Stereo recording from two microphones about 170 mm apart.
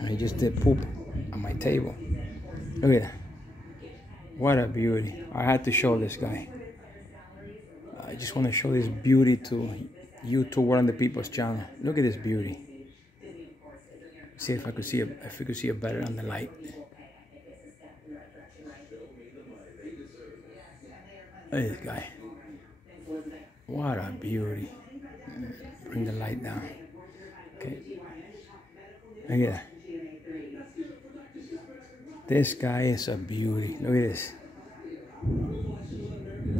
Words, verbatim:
I just did poop on my table. Look at that. What a beauty. I had to show this guy. I just want to show this beauty to you to War on the People's channel. Look at this beauty. See if I could see it, if you could see it better on the light. Look at this guy. What a beauty. Bring the light down. Okay. Look at that. This guy is a beauty. Look at this.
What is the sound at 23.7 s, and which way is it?
Speech, 10° left (ahead or behind).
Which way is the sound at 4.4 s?
15° left (ahead or behind).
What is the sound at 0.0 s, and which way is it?
Speech, 25° left (ahead or behind).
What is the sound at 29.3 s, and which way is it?
Speech, 15° left (ahead or behind).